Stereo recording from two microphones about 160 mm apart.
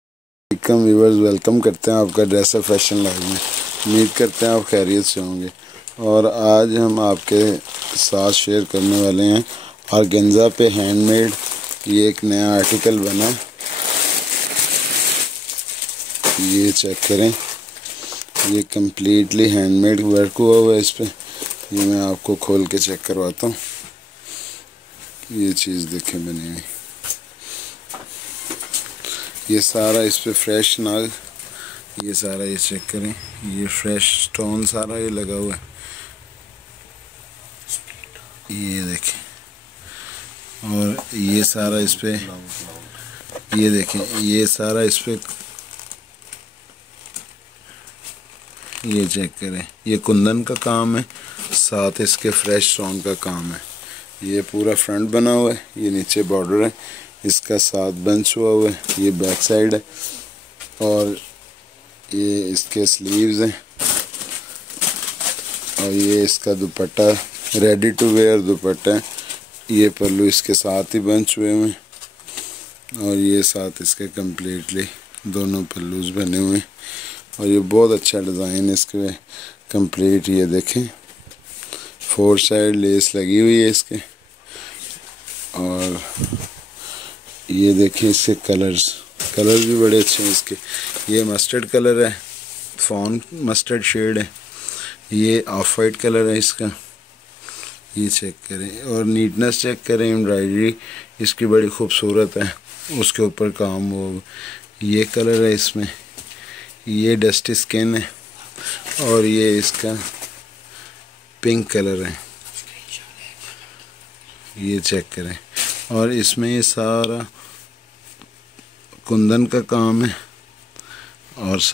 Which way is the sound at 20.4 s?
30° right (ahead or behind).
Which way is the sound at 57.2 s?
20° right (ahead or behind).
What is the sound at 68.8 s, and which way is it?
Speech, 25° right (ahead or behind).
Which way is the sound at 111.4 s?
Centre (ahead or behind).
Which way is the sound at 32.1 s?
5° right (ahead or behind).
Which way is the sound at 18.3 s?
30° right (ahead or behind).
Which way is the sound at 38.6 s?
20° right (ahead or behind).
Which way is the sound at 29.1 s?
5° right (ahead or behind).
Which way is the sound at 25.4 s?
Centre (ahead or behind).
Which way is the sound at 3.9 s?
20° right (ahead or behind).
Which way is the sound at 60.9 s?
Centre (ahead or behind).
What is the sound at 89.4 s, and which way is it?
Speech, 25° right (ahead or behind).